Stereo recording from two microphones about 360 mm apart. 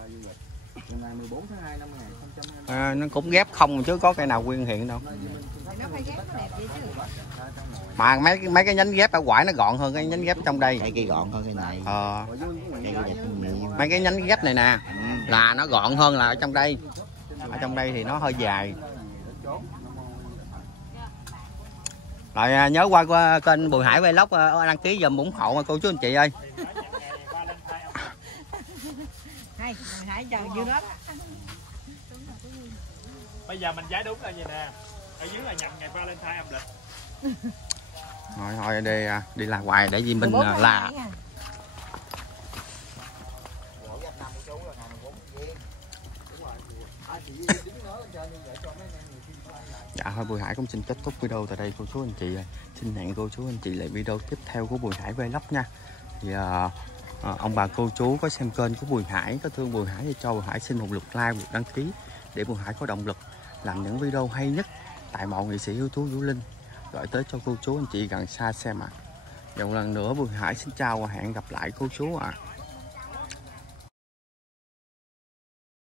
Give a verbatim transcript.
ngày mười bốn tháng hai năm hai nghìn không trăm hai mươi ba. À, nó cũng ghép không chứ có cây nào nguyên hiện đâu. Nó phải ghép nó đẹp vậy chứ. Mà mấy mấy cái nhánh ghép ở ngoài nó gọn hơn cái nhánh ghép trong đây. Cái kia gọn hơn cái này. Ờ. Cái đẹp mấy cái nhánh ghép này nè ừ. là nó gọn hơn là ở trong đây. Ở trong đây thì nó hơi dài. Rồi nhớ qua kênh Bùi Hải Vlog đăng ký giùm ủng hộ cô chú anh chị ơi. Hay, Bùi Hải chờ dưới đó. Bây giờ mình giải đúng là gì nè. Ở dưới là nhận ngày Valentine âm lịch. Thôi thôi đi đi làm hoài để gì mình là. Dạ thôi Bùi Hải cũng xin kết thúc video tại đây cô chú anh chị. Xin hẹn cô chú anh chị lại video tiếp theo của Bùi Hải Vlog nha. Thì uh, uh, ông bà cô chú có xem kênh của Bùi Hải, có thương Bùi Hải thì cho Bùi Hải xin một lượt like, một đăng ký để Bùi Hải có động lực làm những video hay nhất tại mọi nghệ sĩ ưu tú Vũ Linh gửi tới cho cô chú anh chị gần xa xem ạ. À. Và một lần nữa Bùi Hải xin chào và hẹn gặp lại cô chú ạ. À.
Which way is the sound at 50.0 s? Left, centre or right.
Centre.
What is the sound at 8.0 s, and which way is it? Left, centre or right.
A man's voice, centre.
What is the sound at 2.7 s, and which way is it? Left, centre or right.
Speech, centre.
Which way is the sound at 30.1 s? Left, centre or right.
Centre.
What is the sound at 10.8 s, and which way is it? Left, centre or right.
Speech, centre.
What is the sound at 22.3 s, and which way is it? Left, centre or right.
Speech, centre.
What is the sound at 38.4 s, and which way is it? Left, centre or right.
Speech, centre.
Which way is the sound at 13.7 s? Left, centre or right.
Centre.